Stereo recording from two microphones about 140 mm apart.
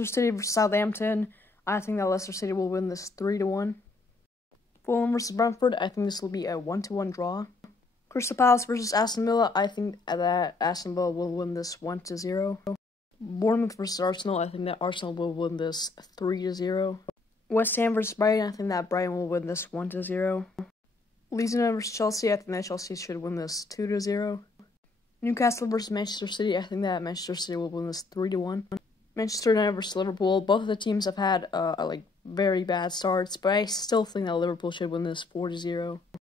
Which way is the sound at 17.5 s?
15° left (ahead or behind).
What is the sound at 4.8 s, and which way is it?
Speech, 15° left (ahead or behind).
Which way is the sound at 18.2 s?
25° left (ahead or behind).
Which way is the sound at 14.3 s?
45° left (ahead or behind).